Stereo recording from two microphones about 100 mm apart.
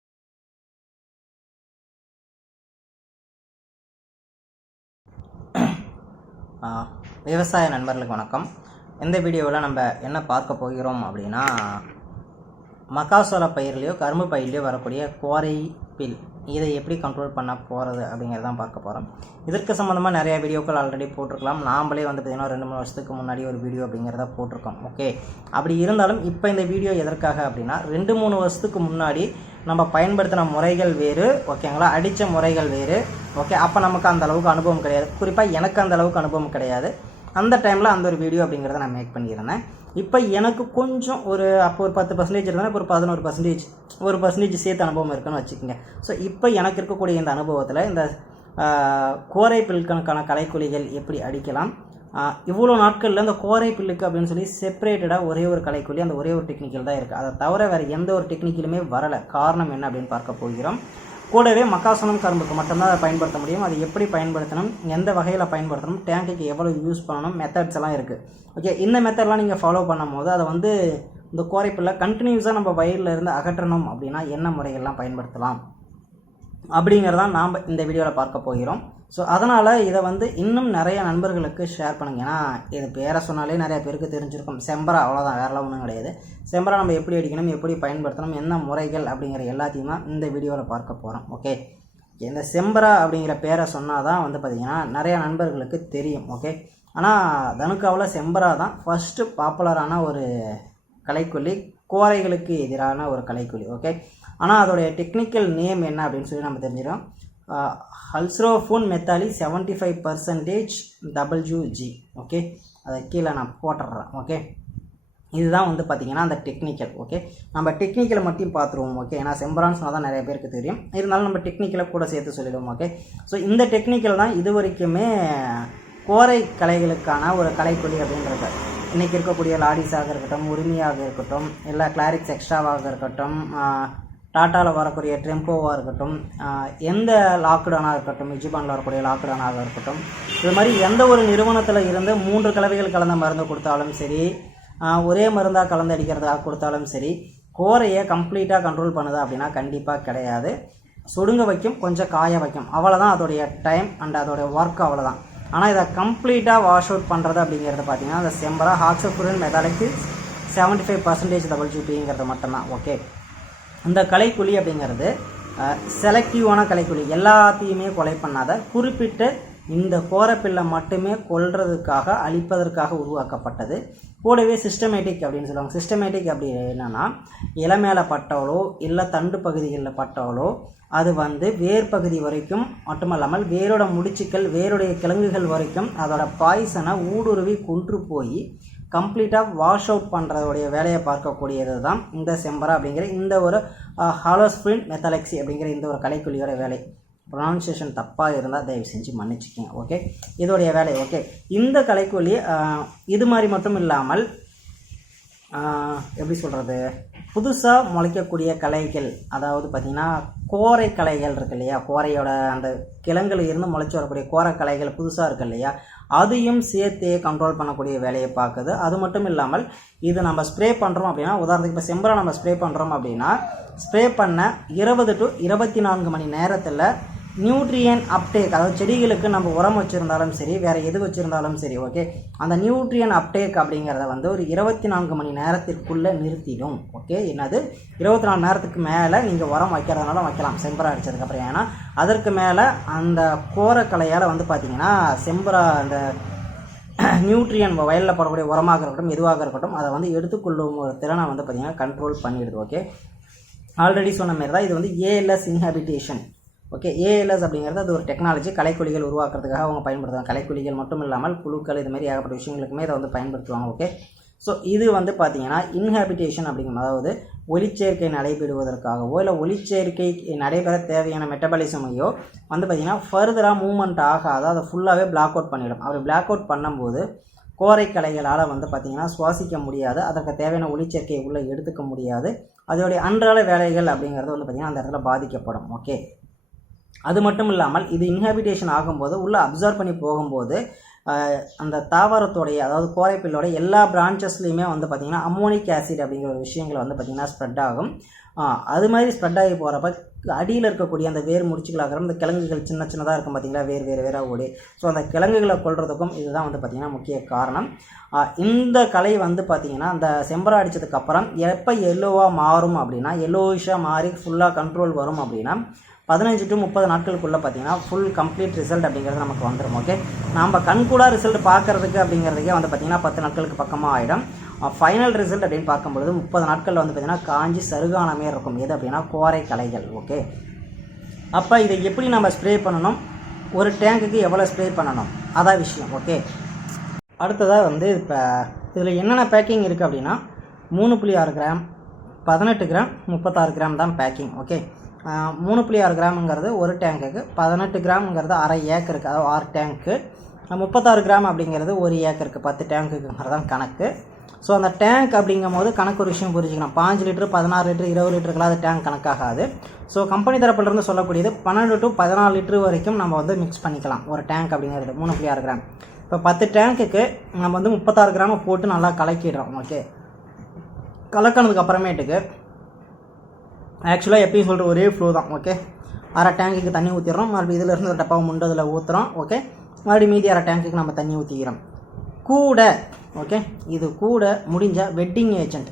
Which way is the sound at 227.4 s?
5° left (ahead or behind).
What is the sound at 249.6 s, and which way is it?
Speech, 15° left (ahead or behind).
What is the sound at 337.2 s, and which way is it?
Speech, 15° left (ahead or behind).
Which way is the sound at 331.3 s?
Centre (ahead or behind).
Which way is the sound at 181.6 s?
20° left (ahead or behind).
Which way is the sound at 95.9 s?
15° left (ahead or behind).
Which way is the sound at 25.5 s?
10° left (ahead or behind).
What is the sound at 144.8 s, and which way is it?
A man's voice, 15° left (ahead or behind).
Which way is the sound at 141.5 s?
15° left (ahead or behind).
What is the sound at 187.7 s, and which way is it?
Speech, 25° left (ahead or behind).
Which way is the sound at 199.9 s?
15° left (ahead or behind).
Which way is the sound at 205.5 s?
15° left (ahead or behind).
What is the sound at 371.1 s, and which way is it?
A man's voice, 15° left (ahead or behind).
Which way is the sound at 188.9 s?
15° left (ahead or behind).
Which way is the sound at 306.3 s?
5° left (ahead or behind).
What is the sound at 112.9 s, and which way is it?
Speech, 15° left (ahead or behind).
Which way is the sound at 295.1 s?
15° left (ahead or behind).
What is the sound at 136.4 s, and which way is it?
A man's voice, 15° left (ahead or behind).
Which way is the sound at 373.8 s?
5° left (ahead or behind).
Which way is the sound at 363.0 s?
10° left (ahead or behind).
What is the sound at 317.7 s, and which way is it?
A woman's voice, 5° left (ahead or behind).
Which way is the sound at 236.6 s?
10° left (ahead or behind).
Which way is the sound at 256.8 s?
10° left (ahead or behind).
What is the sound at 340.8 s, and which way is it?
Speech, 10° left (ahead or behind).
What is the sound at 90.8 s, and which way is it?
Speech, 5° left (ahead or behind).